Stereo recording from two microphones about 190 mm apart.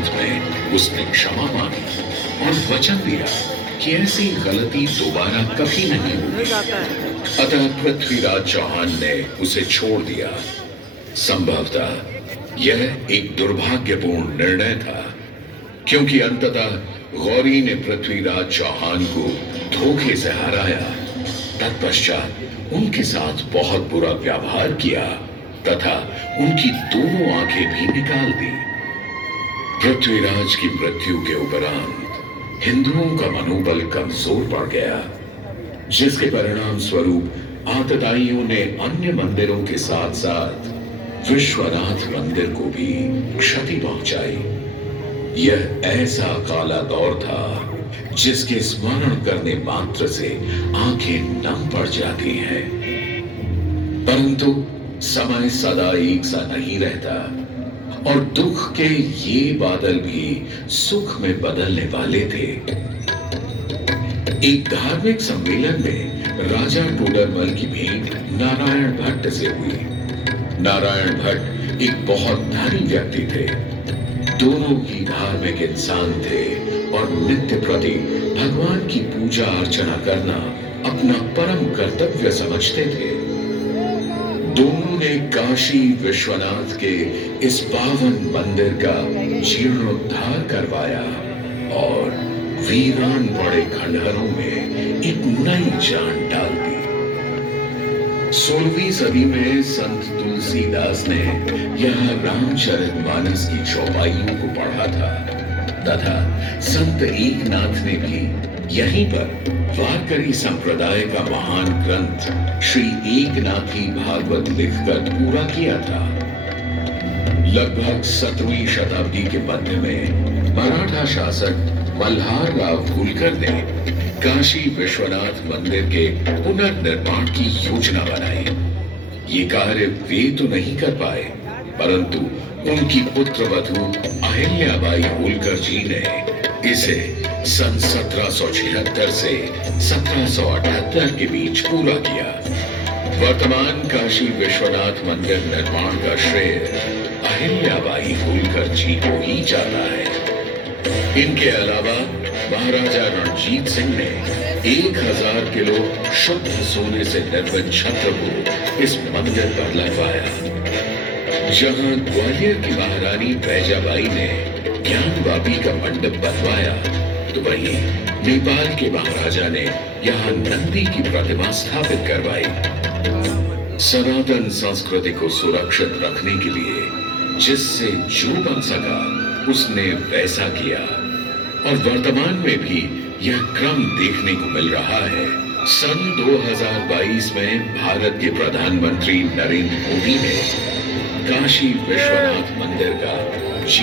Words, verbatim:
में उसने क्षमा मांगी और वचन दिया कि ऐसी गलती दोबारा कभी नहीं होगी। अतः पृथ्वीराज चौहान ने उसे छोड़ दिया। संभवतः यह एक दुर्भाग्यपूर्ण निर्णय था, क्योंकि अंततः गौरी ने पृथ्वीराज चौहान को धोखे से हराया। तत्पश्चात उनके साथ बहुत बुरा व्यवहार किया तथा उनकी दोनों आंखें भी निकाल दी। पृथ्वीराज की मृत्यु के उपरांत हिंदुओं का मनोबल कमजोर पड़ गया, जिसके परिणाम स्वरूप आतताइयों ने अन्य मंदिरों के साथ साथ विश्वनाथ मंदिर को भी क्षति पहुंचाई। यह ऐसा काला दौर था जिसके स्मरण करने मात्र से आंखें नम पड़ जाती हैं। परंतु समय सदा एक सा नहीं रहता और दुख के ये बादल भी सुख में बदलने वाले थे। एक धार्मिक सम्मेलन में राजा टोडरमल की भेंट नारायण भट्ट से हुई। नारायण भट्ट एक बहुत धनी व्यक्ति थे। दोनों ही धार्मिक इंसान थे और नित्य प्रति भगवान की पूजा अर्चना करना अपना परम कर्तव्य समझते थे। दोनों ने काशी विश्वनाथ के इस पावन मंदिर का जीर्णोद्धार करवाया और वीरान पड़े खंडहरों में एक नई जान डाल दी। सोलहवीं सदी में संत तुलसीदास ने यहाँ रामचरितमानस की चौपाइयों को पढ़ा था तथा संत एकनाथ ने भी यहीं पर वारकरी संप्रदाय का महान ग्रंथ श्री एकनाथी भागवत लिखकर पूरा किया था। लगभग सत्रहवीं शताब्दी के मध्य में मराठा शासक मल्हार राव होलकर ने काशी विश्वनाथ मंदिर के पुनर्निर्माण की योजना बनाई। ये कार्य वे तो नहीं कर पाए, परंतु उनकी पुत्रवधू अहिल्याबाई होलकर जी ने इसे सन सत्रह सौ छिहत्तर से सत्रह सौ अठहत्तर के बीच पूरा किया। वर्तमान काशी विश्वनाथ मंदिर निर्माण का श्रेय अहिल्याबाई होलकर जी को ही जाता है। इनके अलावा महाराजा रणजीत सिंह ने एक हजार किलो शुद्ध सोने से निर्मित छत्र को इस मंदिर पर लगवाया। जहां ग्वालियर की महारानी बैजाबाई ने ज्ञानवापी का मंडप बनवाया, तो वहीं नेपाल के महाराजा ने यहाँ नंदी की प्रतिमा स्थापित करवाई। सनातन संस्कृति को सुरक्षित रखने के लिए जिससे जो बन सका उसने वैसा किया और वर्तमान में भी यह क्रम देखने को मिल रहा है। सन दो हज़ार बाईस में भारत के प्रधानमंत्री नरेंद्र मोदी ने काशी विश्वनाथ मंदिर का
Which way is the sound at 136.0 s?
75° left (ahead or behind).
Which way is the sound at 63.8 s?
35° left (ahead or behind).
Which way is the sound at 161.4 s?
70° left (ahead or behind).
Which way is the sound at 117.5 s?
35° left (ahead or behind).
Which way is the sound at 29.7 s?
65° left (ahead or behind).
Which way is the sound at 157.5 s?
70° left (ahead or behind).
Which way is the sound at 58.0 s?
35° left (ahead or behind).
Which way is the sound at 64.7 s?
35° left (ahead or behind).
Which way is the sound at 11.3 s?
65° left (ahead or behind).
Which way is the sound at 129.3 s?
70° left (ahead or behind).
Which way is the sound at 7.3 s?
65° left (ahead or behind).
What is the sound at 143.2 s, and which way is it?
A man's voice, 65° left (ahead or behind).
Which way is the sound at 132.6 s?
65° left (ahead or behind).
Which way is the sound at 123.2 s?
70° left (ahead or behind).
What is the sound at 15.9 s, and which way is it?
Speech, 65° left (ahead or behind).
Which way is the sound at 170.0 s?
65° left (ahead or behind).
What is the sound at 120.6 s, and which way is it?
Speech, 25° left (ahead or behind).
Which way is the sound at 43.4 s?
35° left (ahead or behind).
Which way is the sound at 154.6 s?
70° left (ahead or behind).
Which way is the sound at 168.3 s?
65° left (ahead or behind).